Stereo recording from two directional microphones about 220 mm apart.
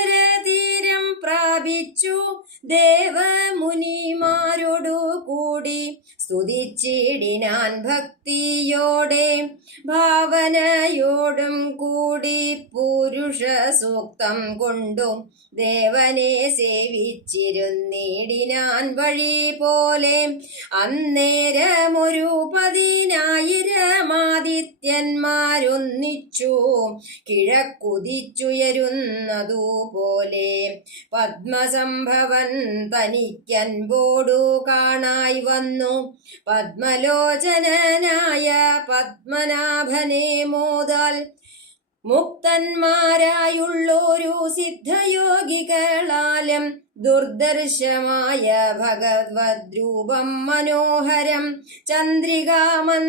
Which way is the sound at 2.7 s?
55° right (ahead or behind).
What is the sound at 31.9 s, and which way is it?
Speech, 50° right (ahead or behind).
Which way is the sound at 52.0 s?
55° right (ahead or behind).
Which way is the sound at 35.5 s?
50° right (ahead or behind).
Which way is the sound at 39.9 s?
55° right (ahead or behind).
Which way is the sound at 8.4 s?
50° right (ahead or behind).